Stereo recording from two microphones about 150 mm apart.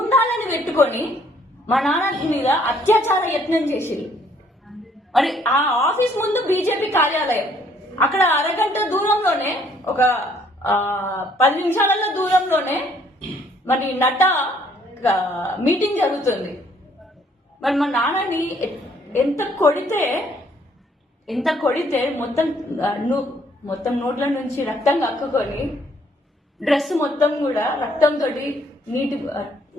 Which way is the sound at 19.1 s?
20° left (ahead or behind).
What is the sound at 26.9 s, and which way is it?
A woman's voice, 20° left (ahead or behind).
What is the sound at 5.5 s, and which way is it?
A woman's voice, 20° left (ahead or behind).